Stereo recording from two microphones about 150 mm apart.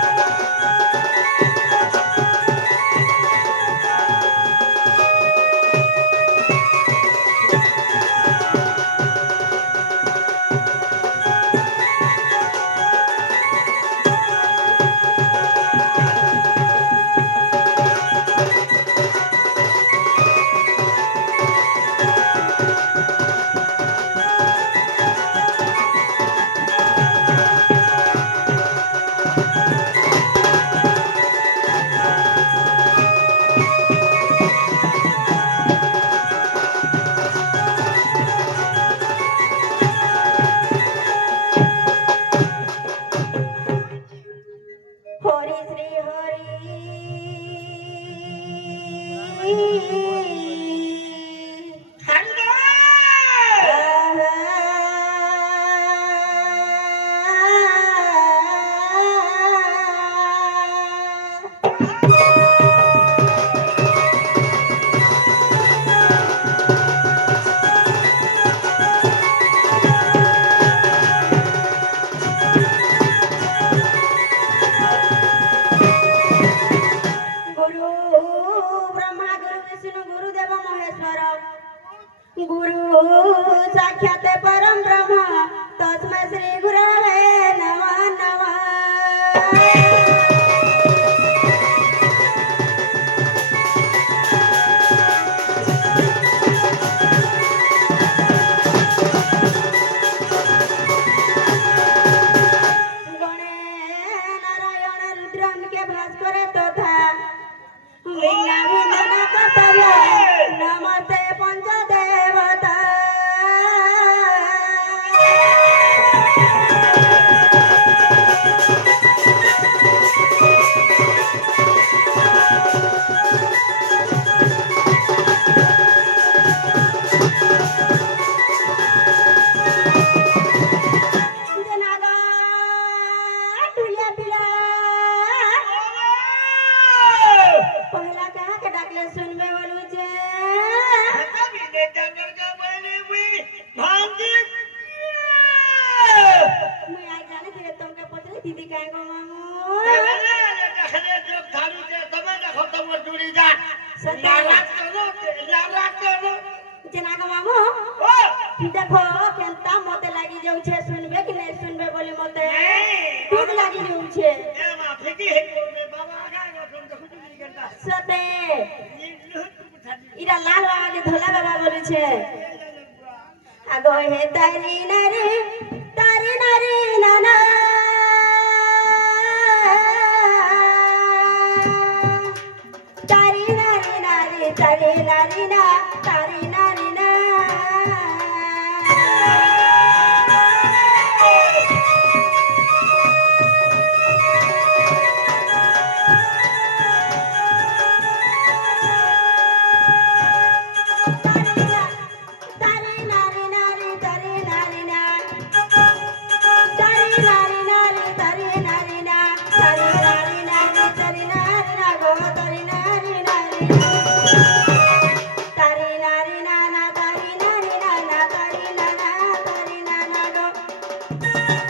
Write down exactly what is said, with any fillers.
देखो केंता मते लागी जाउ छे सुनबे कि नहीं सुनबे बोली मते ठीक लागी जाउ छे ए मां फेकी है में बाबा आगा गठन तो कुछ नहीं करता सते इरा लाल बाबा के धोला बाबा बोले छे आगो हे तारी नारे तारी नारे नाना तारी नारे नारे तारी नारे ना तारी नारे ना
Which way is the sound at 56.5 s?
40° left (ahead or behind).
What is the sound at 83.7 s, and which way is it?
Music, 40° left (ahead or behind).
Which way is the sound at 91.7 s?
45° left (ahead or behind).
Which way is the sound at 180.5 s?
55° right (ahead or behind).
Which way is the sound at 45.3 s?
50° right (ahead or behind).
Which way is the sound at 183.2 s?
45° left (ahead or behind).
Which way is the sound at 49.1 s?
40° left (ahead or behind).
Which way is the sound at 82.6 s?
40° left (ahead or behind).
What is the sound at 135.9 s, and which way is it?
Cat, 40° left (ahead or behind).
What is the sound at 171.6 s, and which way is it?
Speech, 40° left (ahead or behind).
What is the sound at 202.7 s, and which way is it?
Music, 55° right (ahead or behind).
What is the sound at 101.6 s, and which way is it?
Music, 40° left (ahead or behind).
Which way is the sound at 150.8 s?
40° left (ahead or behind).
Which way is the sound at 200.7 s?
45° left (ahead or behind).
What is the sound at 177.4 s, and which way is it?
Shofar, 40° left (ahead or behind).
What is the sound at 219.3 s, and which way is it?
Music, 25° left (ahead or behind).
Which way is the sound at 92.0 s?
25° left (ahead or behind).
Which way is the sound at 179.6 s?
40° left (ahead or behind).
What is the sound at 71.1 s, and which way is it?
Music, 45° left (ahead or behind).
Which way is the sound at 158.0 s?
45° left (ahead or behind).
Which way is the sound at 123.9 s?
40° left (ahead or behind).